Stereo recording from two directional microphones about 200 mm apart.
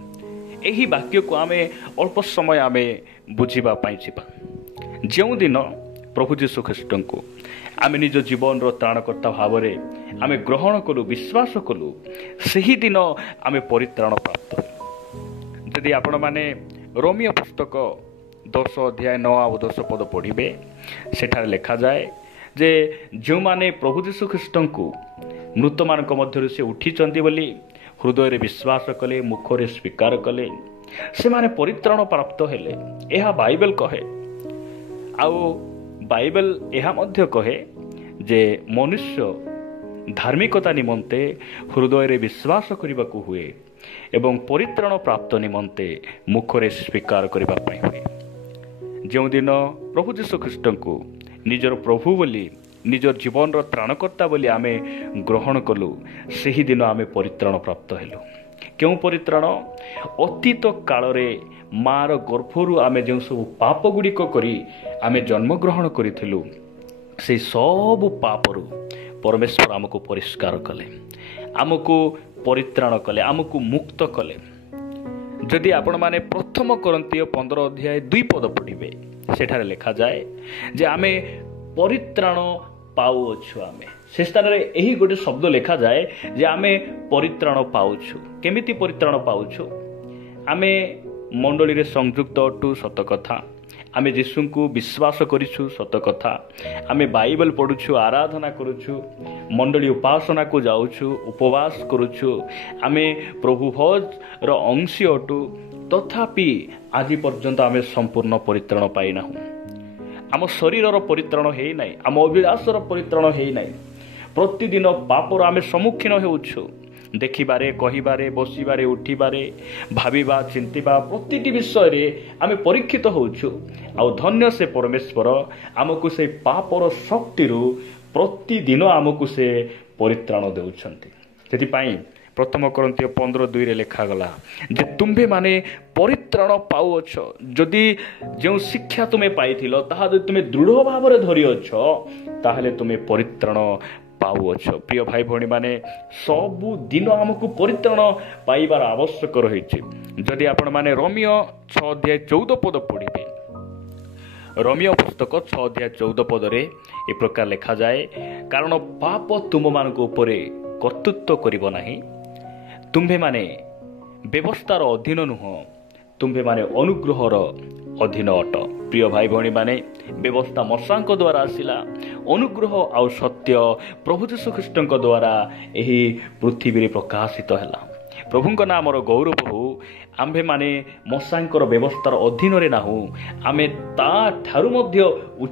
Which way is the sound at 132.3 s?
50° left (ahead or behind).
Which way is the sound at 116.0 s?
40° left (ahead or behind).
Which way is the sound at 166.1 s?
30° left (ahead or behind).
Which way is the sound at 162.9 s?
50° left (ahead or behind).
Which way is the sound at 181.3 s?
25° left (ahead or behind).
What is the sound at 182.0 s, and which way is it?
Speech, 40° left (ahead or behind).